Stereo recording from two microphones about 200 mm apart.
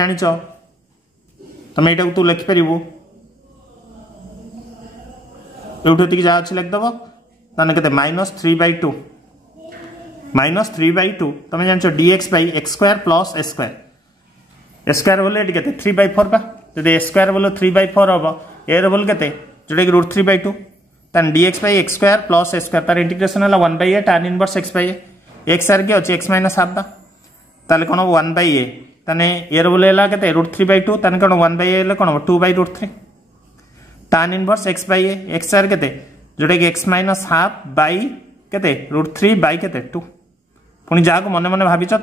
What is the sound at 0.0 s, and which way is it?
A man's voice, 20° left (ahead or behind).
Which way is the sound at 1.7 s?
25° left (ahead or behind).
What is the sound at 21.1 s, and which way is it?
A man's voice, 15° left (ahead or behind).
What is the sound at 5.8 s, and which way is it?
A man's voice, 20° left (ahead or behind).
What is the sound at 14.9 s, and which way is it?
A man's voice, 15° left (ahead or behind).